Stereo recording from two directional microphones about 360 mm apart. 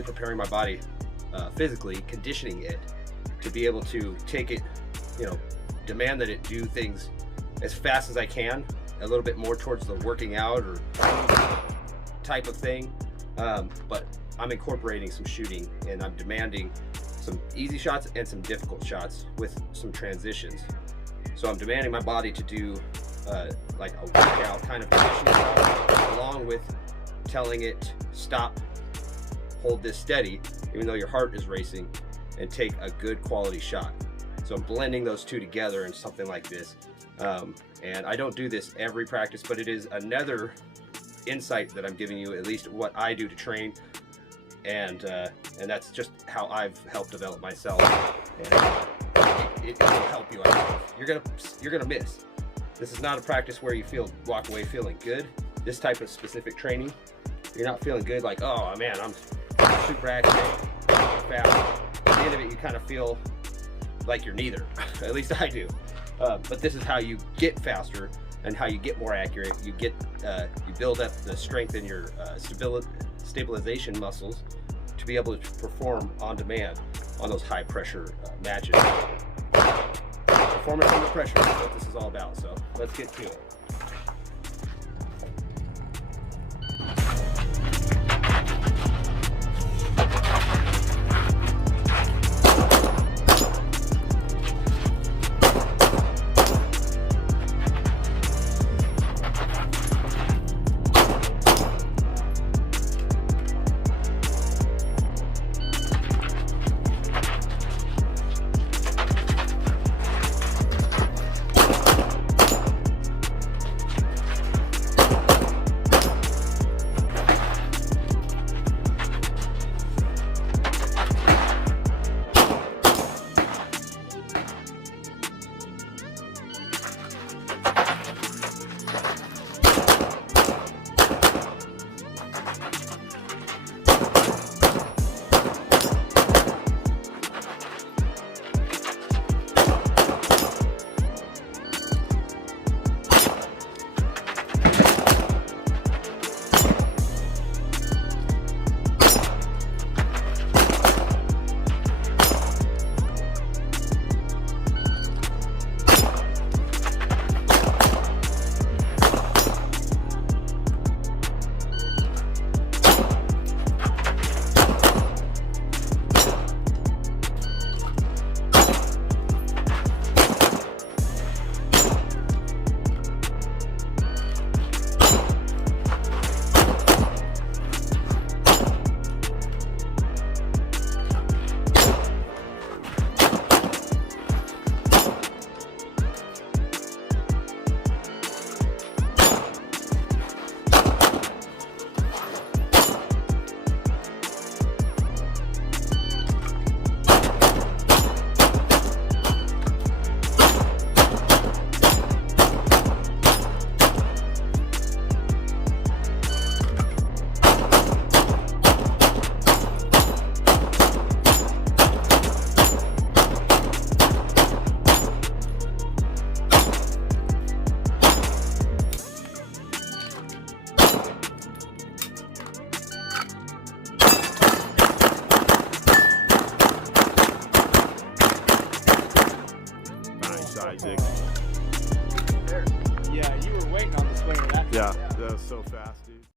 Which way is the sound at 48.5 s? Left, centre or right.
Left.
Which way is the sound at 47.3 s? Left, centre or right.
Centre.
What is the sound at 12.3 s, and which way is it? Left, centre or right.
Speech, centre.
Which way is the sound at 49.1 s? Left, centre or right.
Left.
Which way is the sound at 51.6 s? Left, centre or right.
Centre.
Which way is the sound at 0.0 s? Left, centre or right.
Centre.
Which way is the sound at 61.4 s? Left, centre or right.
Centre.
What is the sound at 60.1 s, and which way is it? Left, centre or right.
Speech, centre.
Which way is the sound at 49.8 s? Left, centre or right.
Left.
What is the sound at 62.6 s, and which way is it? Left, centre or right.
Speech, centre.